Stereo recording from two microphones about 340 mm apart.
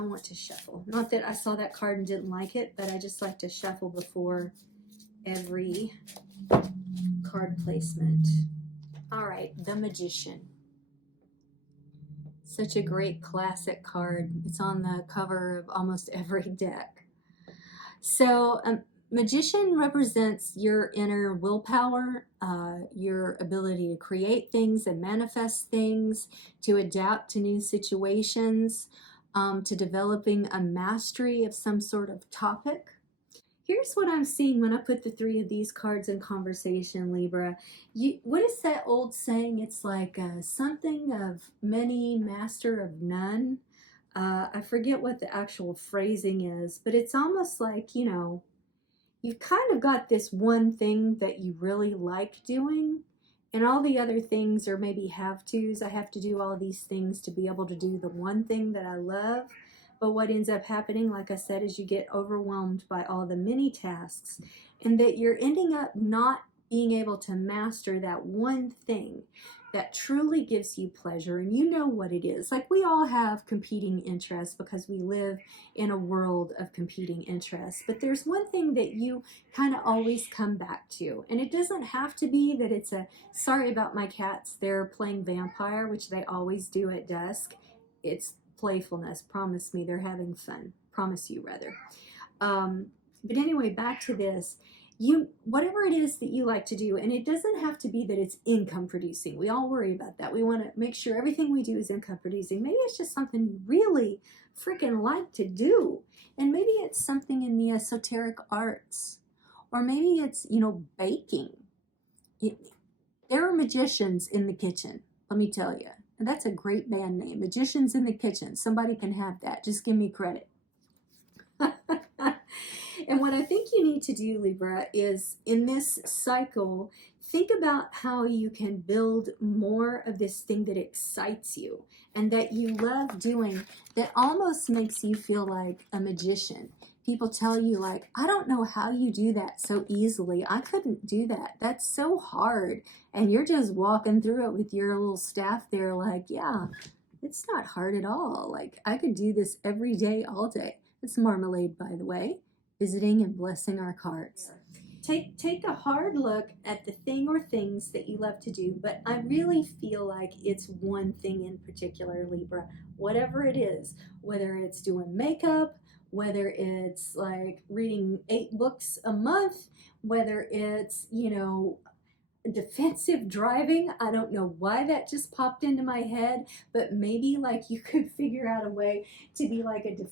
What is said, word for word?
I want to shuffle. Not that I saw that card and didn't like it, but I just like to shuffle before every card placement. All right, the Magician. Such a great classic card. It's on the cover of almost every deck. So a um, Magician represents your inner willpower, uh, your ability to create things and manifest things, to adapt to new situations, um, to developing a mastery of some sort of topic. Here's what I'm seeing when I put the three of these cards in conversation, Libra. You, what is that old saying? It's like uh, something of many, master of none. Uh, I forget what the actual phrasing is, but it's almost like, you know, you've kind of got this one thing that you really like doing, and all the other things are maybe have-tos. I have to do all these things to be able to do the one thing that I love. But what ends up happening, like I said, is you get overwhelmed by all the mini tasks, and that you're ending up not being able to master that one thing that truly gives you pleasure, and you know what it is. Like, we all have competing interests because we live in a world of competing interests, but there's one thing that you kind of always come back to, and it doesn't have to be that it's a, sorry about my cats, they're playing vampire, which they always do at dusk. It's playfulness. Promise me they're having fun. Promise you, rather. Um, but anyway, back to this. You, whatever it is that you like to do, and it doesn't have to be that it's income producing. We all worry about that. We want to make sure everything we do is income producing. Maybe it's just something you really freaking like to do. And maybe it's something in the esoteric arts. Or maybe it's, you know, baking. It, there are magicians in the kitchen, let me tell you. And that's a great band name, Magicians in the Kitchen. Somebody can have that. Just give me credit. And what I think you need to do, Libra, is in this cycle, think about how you can build more of this thing that excites you and that you love doing, that almost makes you feel like a magician. People tell you, like, I don't know how you do that so easily. I couldn't do that. That's so hard. And you're just walking through it with your little staff there like, yeah, it's not hard at all. Like, I could do this every day, all day. It's Marmalade, by the way, visiting and blessing our cards. Take, take a hard look at the thing or things that you love to do, but I really feel like it's one thing in particular, Libra. Whatever it is, whether it's doing makeup, whether it's like reading eight books a month, whether it's, you know, defensive driving. I don't know why that just popped into my head, but maybe like you could figure out a way to be like a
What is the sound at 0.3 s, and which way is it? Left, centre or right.
A woman's voice, centre.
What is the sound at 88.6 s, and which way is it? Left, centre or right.
Speech, centre.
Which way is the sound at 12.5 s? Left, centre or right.
Centre.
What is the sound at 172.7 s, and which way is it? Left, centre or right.
Speech, centre.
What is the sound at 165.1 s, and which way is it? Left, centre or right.
Speech, centre.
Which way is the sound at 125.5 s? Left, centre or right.
Centre.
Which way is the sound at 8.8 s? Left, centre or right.
Centre.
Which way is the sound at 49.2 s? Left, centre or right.
Centre.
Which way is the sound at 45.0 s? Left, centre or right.
Centre.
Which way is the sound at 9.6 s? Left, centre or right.
Centre.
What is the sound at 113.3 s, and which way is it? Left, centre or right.
Speech, centre.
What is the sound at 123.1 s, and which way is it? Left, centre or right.
Speech, centre.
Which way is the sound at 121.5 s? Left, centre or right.
Centre.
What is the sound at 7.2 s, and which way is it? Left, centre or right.
A woman's voice, centre.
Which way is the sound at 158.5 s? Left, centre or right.
Centre.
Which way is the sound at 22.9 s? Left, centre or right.
Centre.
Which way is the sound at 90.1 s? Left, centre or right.
Centre.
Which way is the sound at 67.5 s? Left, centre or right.
Centre.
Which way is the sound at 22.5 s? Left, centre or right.
Centre.